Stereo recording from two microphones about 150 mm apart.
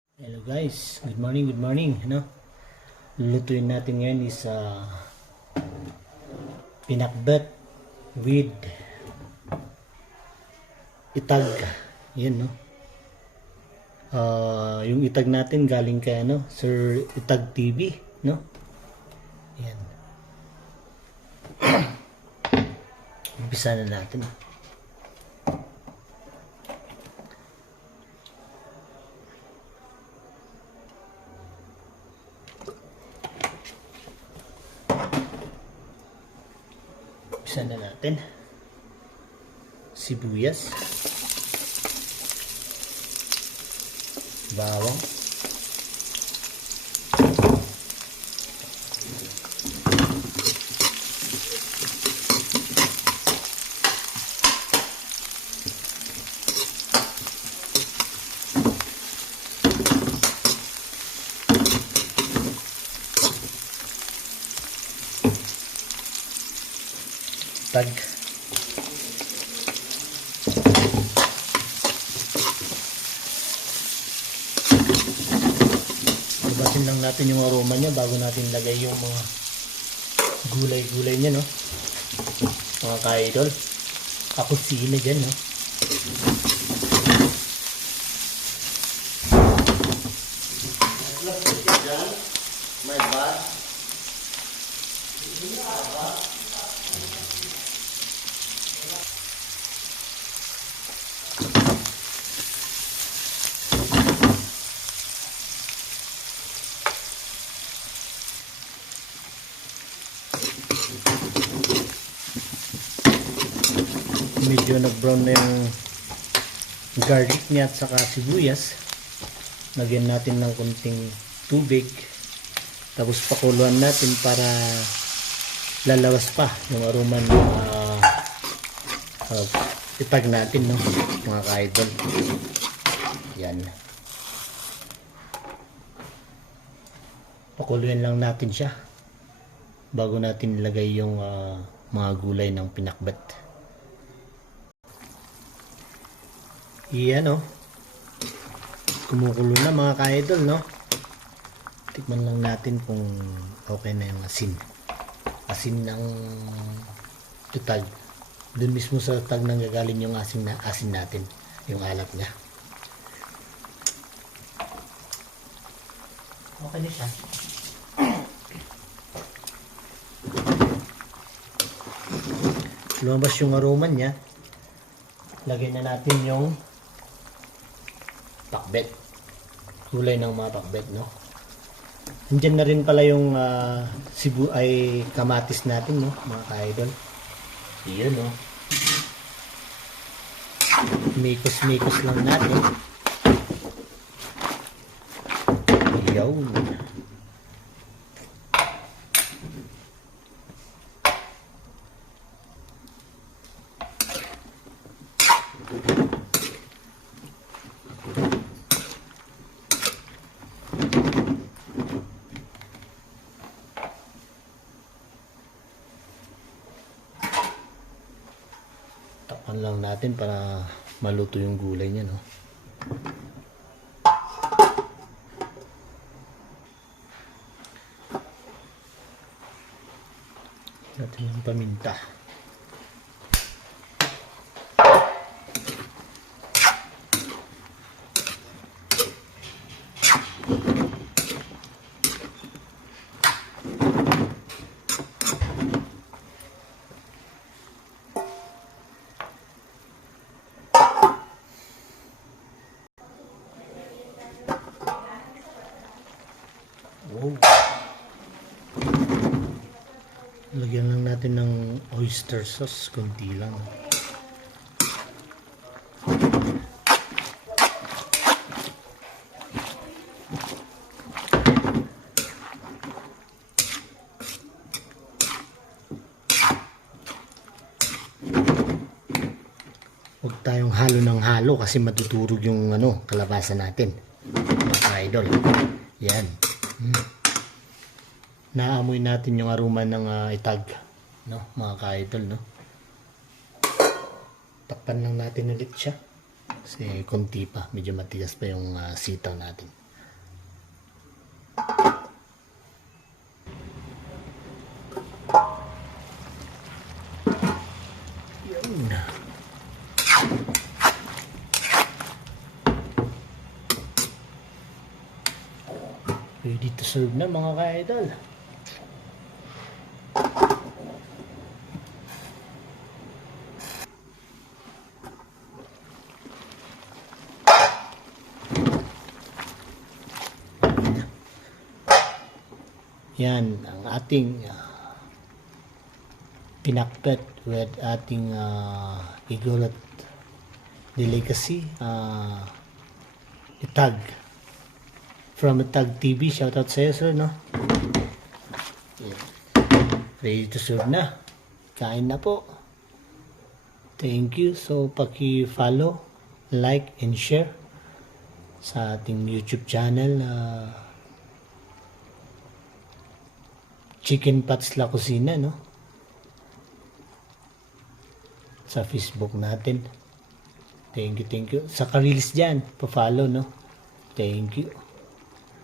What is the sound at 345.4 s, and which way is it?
Speech, 50° right (ahead or behind).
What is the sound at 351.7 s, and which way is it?
Speech, 40° right (ahead or behind).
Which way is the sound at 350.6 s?
60° right (ahead or behind).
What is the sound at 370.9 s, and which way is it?
Speech, 50° right (ahead or behind).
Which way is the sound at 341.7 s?
45° right (ahead or behind).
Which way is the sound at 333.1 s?
40° right (ahead or behind).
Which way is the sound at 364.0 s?
45° right (ahead or behind).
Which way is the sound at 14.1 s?
75° right (ahead or behind).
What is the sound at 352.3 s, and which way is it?
Speech, 40° right (ahead or behind).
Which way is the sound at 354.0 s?
50° right (ahead or behind).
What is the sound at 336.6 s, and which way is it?
Speech, 45° right (ahead or behind).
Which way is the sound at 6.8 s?
40° right (ahead or behind).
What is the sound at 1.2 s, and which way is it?
Speech, 45° right (ahead or behind).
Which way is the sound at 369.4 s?
45° right (ahead or behind).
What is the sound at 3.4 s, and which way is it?
Speech, 65° right (ahead or behind).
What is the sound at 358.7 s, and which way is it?
Speech, 45° right (ahead or behind).